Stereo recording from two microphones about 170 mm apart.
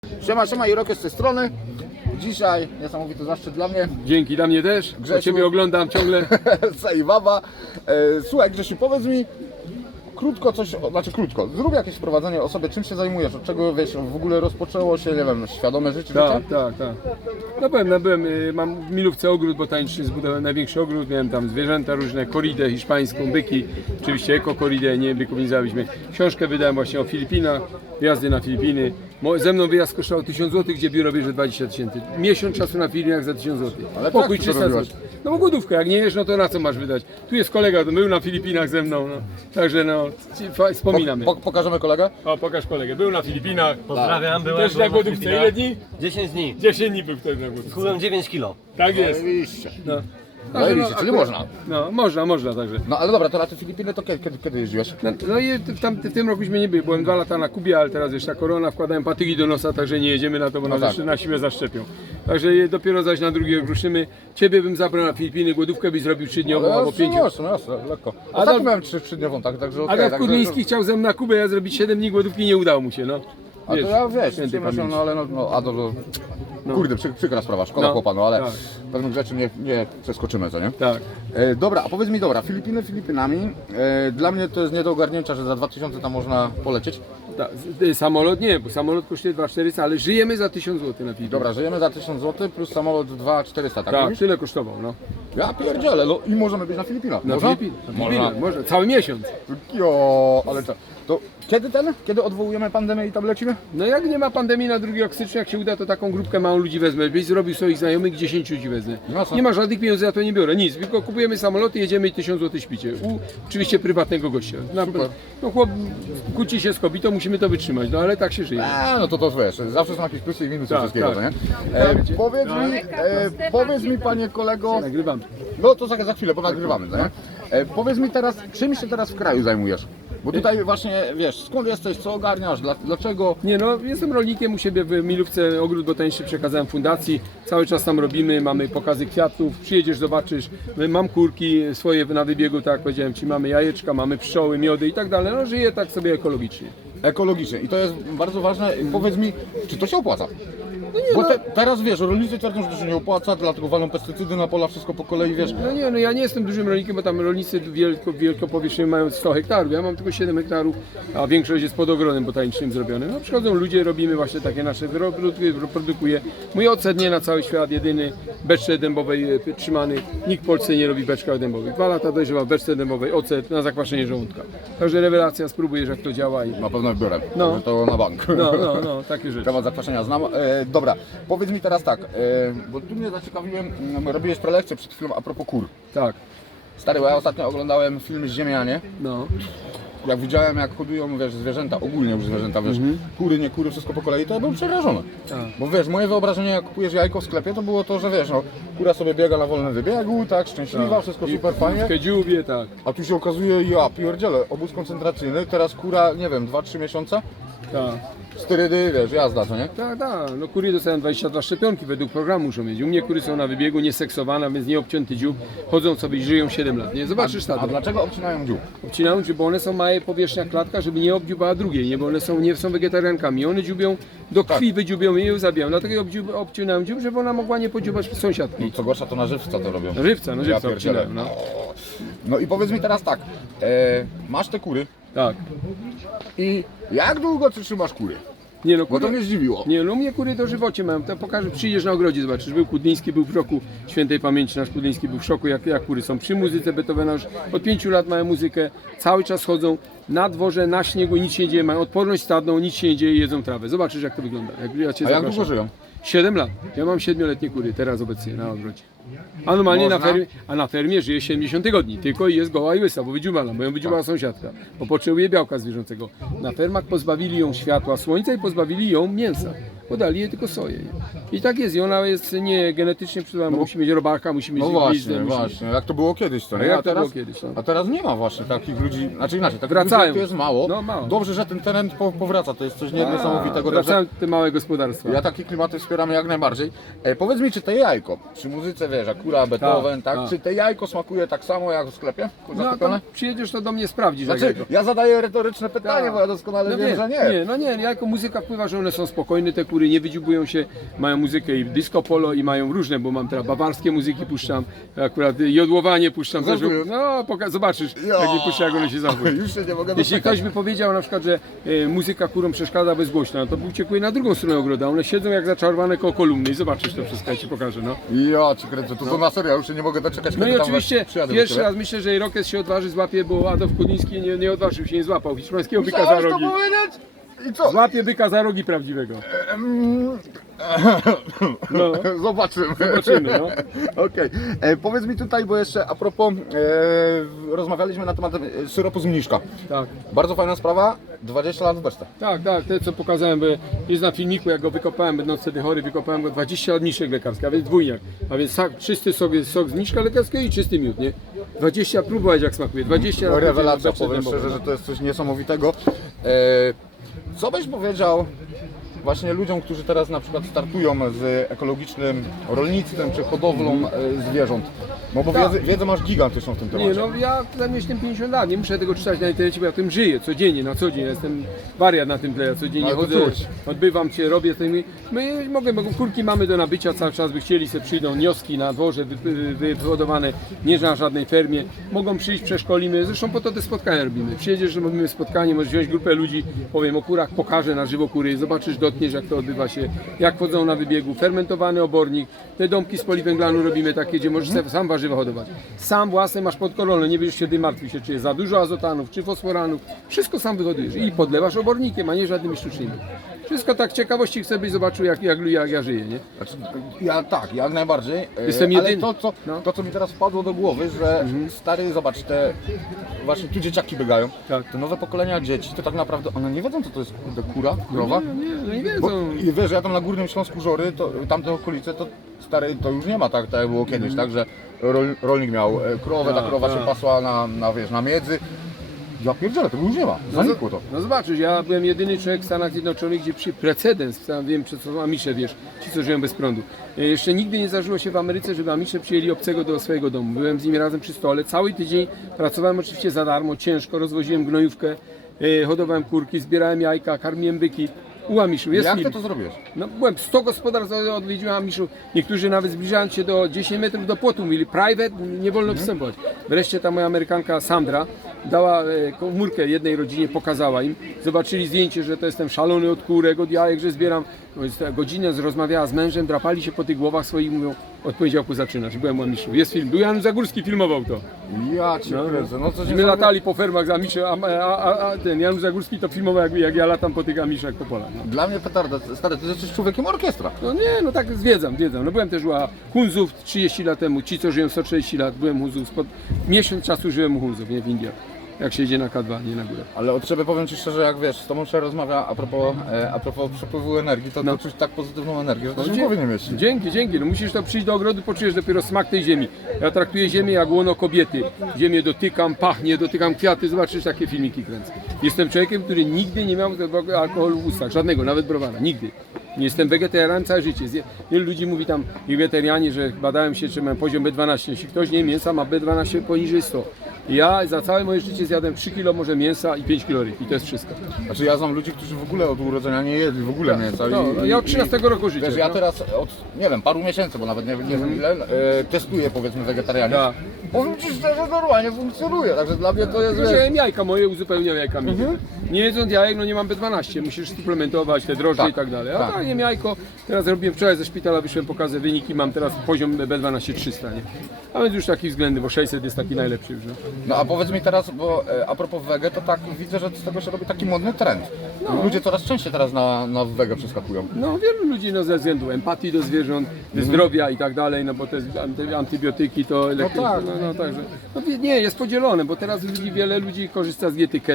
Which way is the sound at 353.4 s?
25° left (ahead or behind).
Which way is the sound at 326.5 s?
25° left (ahead or behind).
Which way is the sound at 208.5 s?
30° left (ahead or behind).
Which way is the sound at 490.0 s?
30° left (ahead or behind).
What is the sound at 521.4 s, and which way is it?
Speech, 30° left (ahead or behind).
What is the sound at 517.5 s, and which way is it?
A man's voice, 15° right (ahead or behind).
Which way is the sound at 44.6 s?
30° left (ahead or behind).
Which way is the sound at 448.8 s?
30° left (ahead or behind).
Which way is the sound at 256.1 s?
5° right (ahead or behind).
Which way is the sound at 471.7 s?
25° left (ahead or behind).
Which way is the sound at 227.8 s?
Centre (ahead or behind).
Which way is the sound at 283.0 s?
10° right (ahead or behind).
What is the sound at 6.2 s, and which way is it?
A man's voice, 25° left (ahead or behind).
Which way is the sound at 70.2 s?
15° right (ahead or behind).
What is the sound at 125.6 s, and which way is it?
Speech, 40° left (ahead or behind).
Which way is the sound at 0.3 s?
20° left (ahead or behind).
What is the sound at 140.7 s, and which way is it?
Speech, 10° right (ahead or behind).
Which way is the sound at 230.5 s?
40° left (ahead or behind).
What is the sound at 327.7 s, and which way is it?
Speech, 20° right (ahead or behind).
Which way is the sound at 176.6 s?
35° left (ahead or behind).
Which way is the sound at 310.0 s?
15° right (ahead or behind).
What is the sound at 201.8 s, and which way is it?
Speech, 20° right (ahead or behind).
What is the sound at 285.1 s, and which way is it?
A man's voice, 25° left (ahead or behind).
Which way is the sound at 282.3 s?
35° left (ahead or behind).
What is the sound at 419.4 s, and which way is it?
Speech, 35° left (ahead or behind).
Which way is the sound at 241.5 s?
5° right (ahead or behind).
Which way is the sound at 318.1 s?
30° left (ahead or behind).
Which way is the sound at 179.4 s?
30° left (ahead or behind).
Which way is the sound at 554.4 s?
15° right (ahead or behind).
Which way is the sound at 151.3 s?
35° left (ahead or behind).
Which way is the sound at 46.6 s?
40° left (ahead or behind).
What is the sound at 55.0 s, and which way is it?
Speech, 15° right (ahead or behind).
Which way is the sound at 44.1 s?
10° left (ahead or behind).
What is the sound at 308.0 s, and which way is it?
Speech, 40° left (ahead or behind).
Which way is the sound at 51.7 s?
10° right (ahead or behind).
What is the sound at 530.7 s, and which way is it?
Speech, 30° left (ahead or behind).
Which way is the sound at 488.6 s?
5° right (ahead or behind).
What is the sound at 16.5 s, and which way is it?
A man's voice, 20° right (ahead or behind).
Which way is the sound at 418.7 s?
5° right (ahead or behind).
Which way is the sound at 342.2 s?
20° right (ahead or behind).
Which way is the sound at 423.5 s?
30° left (ahead or behind).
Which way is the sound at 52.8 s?
30° left (ahead or behind).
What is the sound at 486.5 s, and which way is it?
Speech, 10° right (ahead or behind).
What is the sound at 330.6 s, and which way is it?
Speech, 35° left (ahead or behind).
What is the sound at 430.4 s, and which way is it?
Speech, 10° right (ahead or behind).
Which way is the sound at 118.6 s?
35° left (ahead or behind).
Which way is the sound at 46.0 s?
10° right (ahead or behind).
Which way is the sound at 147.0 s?
35° left (ahead or behind).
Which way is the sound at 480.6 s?
20° right (ahead or behind).